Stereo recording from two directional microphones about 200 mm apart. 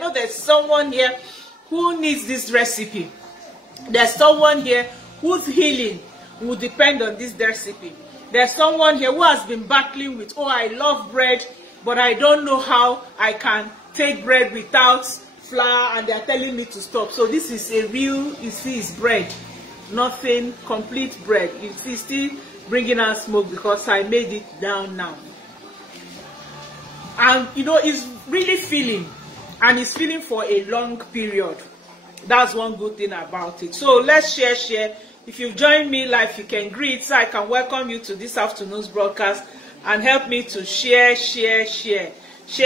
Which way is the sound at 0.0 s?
5° left (ahead or behind).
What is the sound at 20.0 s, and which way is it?
A man's voice, 10° left (ahead or behind).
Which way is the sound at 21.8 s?
10° left (ahead or behind).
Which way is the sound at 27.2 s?
10° left (ahead or behind).